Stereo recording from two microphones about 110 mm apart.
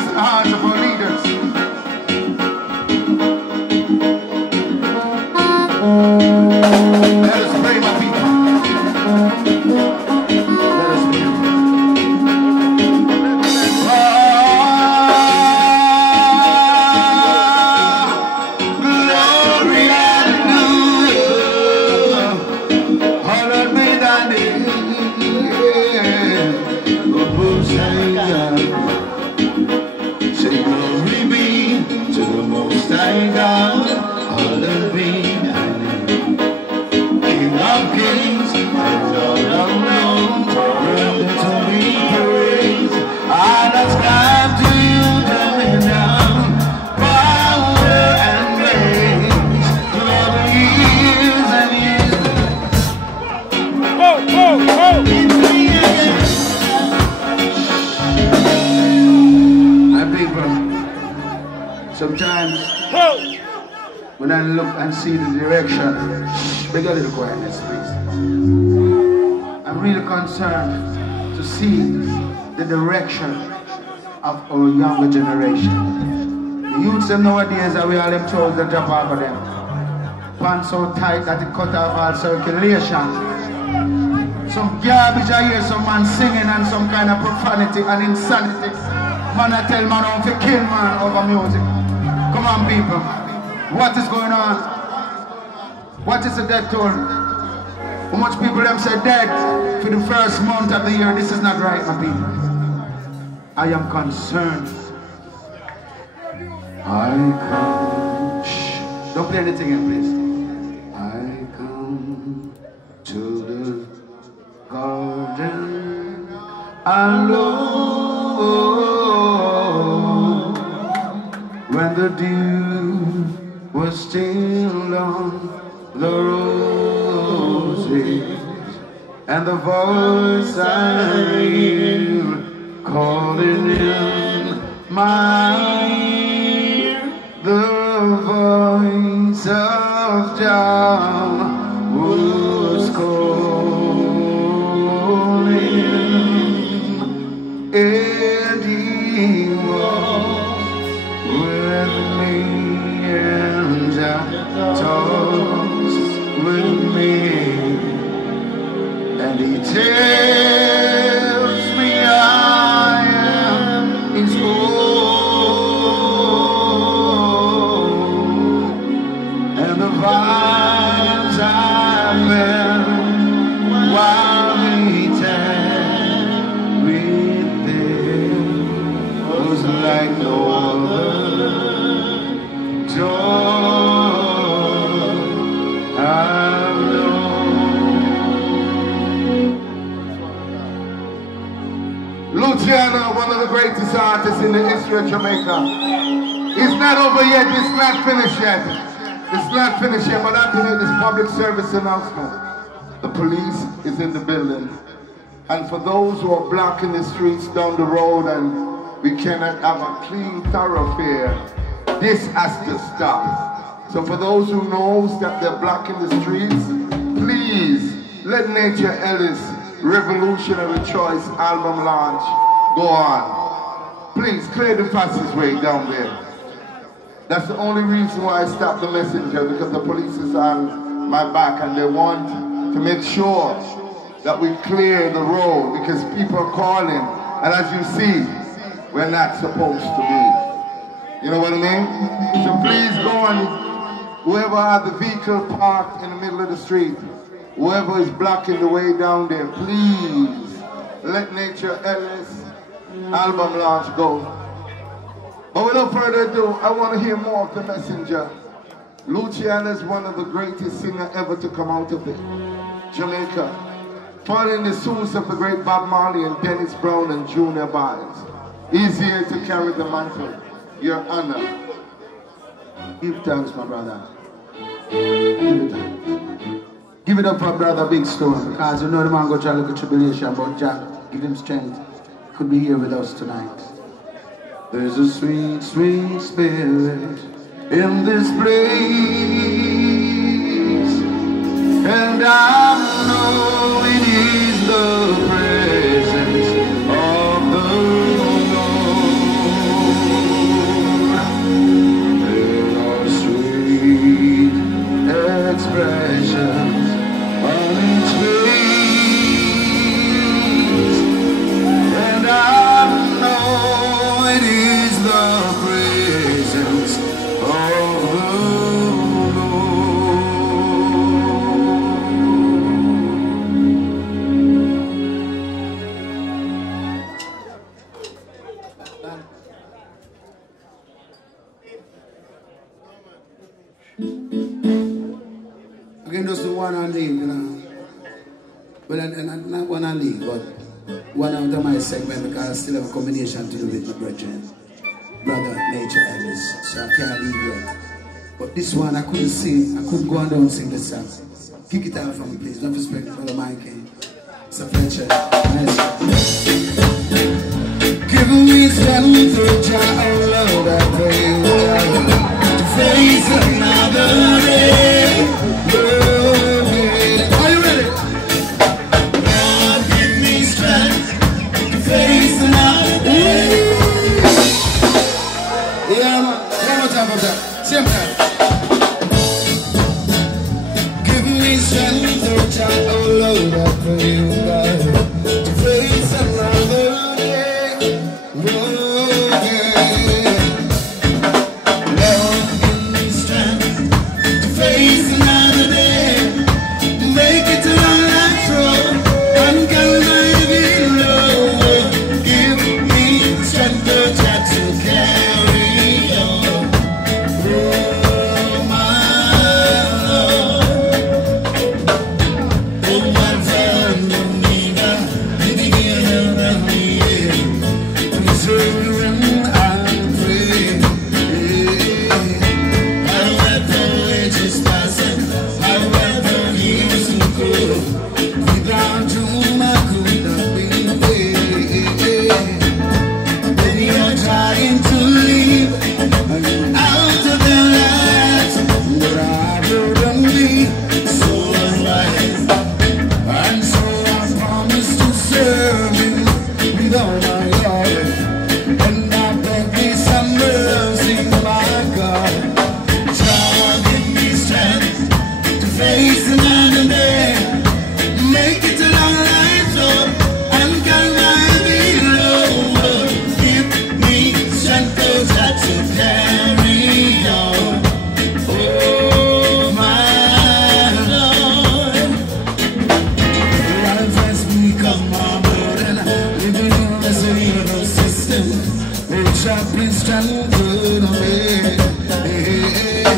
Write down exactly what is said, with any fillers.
The heart of our leaders. Let us pray, my people. Let us pray. Oh, glory, hallelujah. Hallowed be thy name. Oh, Hosanna. Say glory be to the Most High God. Hallowed be thy name. King of kings and Lord of lords, worthy to be praised. I ascribe to you dominion, power and grace. Glory is and is. Oh, oh, oh! In creation. My people, sometimes when I look and see the direction, beg a little quietness, please. I'm really concerned to see the direction of our younger generation. The youths of nowadays are wearing them clothes that drop off of them. Pants so tight that it cut off all circulation. Some garbage I hear some man singing and some kind of profanity and insanity. Man I tell man how to kill man over music. Come on people. What is going on? What is the death toll? How much people them say dead for the first month of the year? This is not right, my people. I am concerned. I come. Shh. Don't play anything yet, please. I come to the garden alone when the dew was still on the roses, and the voice I hear calling in my ear, the voice of Jah was calling, and he was with me. Talks with me, and he tells me I am his own, and the vibes I felt while he tarried there was like no other joy. Luciano, one of the greatest artists in the history of Jamaica. It's not over yet, it's not finished yet. It's not finished yet, but after this public service announcement. The police is in the building. And for those who are blocking the streets down the road and we cannot have a clean thoroughfare, this has to stop. So for those who knows that they're blocking the streets, please let Nature Ellis Revolutionary Choice album launch go on. Please clear the fastest way down there. That's the only reason why I stopped the messenger, because the police is on my back and they want to make sure that we clear the road because people are calling, and as you see, we're not supposed to be. You know what I mean? So please go on, whoever has the vehicle parked in the middle of the street, whoever is blocking the way down there, please let Nature Ellis album launch go. But without further ado, I want to hear more of the messenger. Luciano is one of the greatest singers ever to come out of it. Jamaica. Following the suits of the great Bob Marley and Dennis Brown and Junior Byles. Easier to carry the mantle. Your honor. Give thanks, my brother. Give it up. Give it up for brother Big Stone. Because you know the man go try to look at tribulation, but Jack, give him strength. Could be here with us tonight. There's a sweet, sweet spirit in this place, and I know it is the presence of the Lord. There are sweet expressions on its face, and I know it is the presence of the I can just do one and leave, you know. But I, not, not one and leave, but one after my segment, because I still have a combination to do with my brethren, brother Nature Ellis, so I can't leave yet. But this one I couldn't sing, I couldn't go on down and sing this song. Kick it out for me, please. Don't respect brother Mike. It's a friendship. Nice. Give me strength through Jah, Lord, I pray, to face another day. Are you ready? Lord, give me strength to face another day. Yeah, man. One more time for that. Same time. Give me strength, oh Jah, oh Lord, I pray, oh God, to face another day. Oh, yeah. Lord, give me strength to face another day. Make it to our last road and carry my heavy load. Give me strength, oh Jah, to carry on. Oh my Lord, oh my friend, oh neighbor, living here around me, preserve you and I pray. My weapon which is passing, my weapon is to go. Without you, I could not be there. When you're trying to leave out of their lives, but I wouldn't be so right. And so I promise to serve you with all my heart. And I beg me some mercy, my God. Jah, give me strength to face another day. Make it a long life, Lord, and carry my heavy load. Give me strength, oh Jah, to carry on. Oh my Lord, life has become my burden, living in this evil system. Oh Jah, please strengthen me.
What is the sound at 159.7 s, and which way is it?
Music, 25° right (ahead or behind).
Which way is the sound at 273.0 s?
25° right (ahead or behind).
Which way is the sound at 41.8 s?
25° right (ahead or behind).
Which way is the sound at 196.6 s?
25° right (ahead or behind).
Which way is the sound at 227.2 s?
25° right (ahead or behind).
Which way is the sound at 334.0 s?
25° right (ahead or behind).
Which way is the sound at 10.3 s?
25° right (ahead or behind).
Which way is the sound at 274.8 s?
25° right (ahead or behind).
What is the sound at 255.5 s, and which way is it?
A man's voice, 25° right (ahead or behind).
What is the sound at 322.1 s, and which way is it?
Music, 25° right (ahead or behind).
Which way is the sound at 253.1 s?
25° right (ahead or behind).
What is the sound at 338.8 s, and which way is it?
A man's voice, 25° right (ahead or behind).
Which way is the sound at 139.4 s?
25° right (ahead or behind).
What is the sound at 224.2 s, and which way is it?
A man's voice, 20° right (ahead or behind).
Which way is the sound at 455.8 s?
25° right (ahead or behind).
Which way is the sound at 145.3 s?
25° right (ahead or behind).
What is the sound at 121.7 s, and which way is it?
Music, 25° right (ahead or behind).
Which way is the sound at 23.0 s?
25° right (ahead or behind).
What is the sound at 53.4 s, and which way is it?
Music, 25° right (ahead or behind).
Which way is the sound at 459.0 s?
25° right (ahead or behind).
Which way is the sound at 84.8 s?
25° right (ahead or behind).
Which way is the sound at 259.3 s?
25° right (ahead or behind).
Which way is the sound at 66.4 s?
20° right (ahead or behind).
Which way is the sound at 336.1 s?
25° right (ahead or behind).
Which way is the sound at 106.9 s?
25° right (ahead or behind).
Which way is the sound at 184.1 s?
20° right (ahead or behind).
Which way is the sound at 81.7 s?
25° right (ahead or behind).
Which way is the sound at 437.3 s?
25° right (ahead or behind).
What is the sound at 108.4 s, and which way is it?
Music, 25° right (ahead or behind).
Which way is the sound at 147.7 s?
20° right (ahead or behind).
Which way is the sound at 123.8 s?
25° right (ahead or behind).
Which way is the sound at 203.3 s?
25° right (ahead or behind).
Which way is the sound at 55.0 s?
25° right (ahead or behind).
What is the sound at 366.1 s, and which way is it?
Music, 25° right (ahead or behind).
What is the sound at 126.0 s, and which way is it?
Music, 30° right (ahead or behind).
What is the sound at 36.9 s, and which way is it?
Music, 25° right (ahead or behind).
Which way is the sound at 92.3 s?
25° right (ahead or behind).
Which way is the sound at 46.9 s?
20° right (ahead or behind).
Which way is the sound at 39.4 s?
25° right (ahead or behind).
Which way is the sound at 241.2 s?
25° right (ahead or behind).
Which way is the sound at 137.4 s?
25° right (ahead or behind).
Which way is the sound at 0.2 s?
20° right (ahead or behind).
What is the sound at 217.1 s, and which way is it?
Music, 20° right (ahead or behind).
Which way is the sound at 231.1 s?
25° right (ahead or behind).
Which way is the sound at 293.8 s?
30° right (ahead or behind).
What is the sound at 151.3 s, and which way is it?
Music, 25° right (ahead or behind).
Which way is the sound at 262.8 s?
25° right (ahead or behind).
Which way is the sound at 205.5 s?
25° right (ahead or behind).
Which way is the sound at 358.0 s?
25° right (ahead or behind).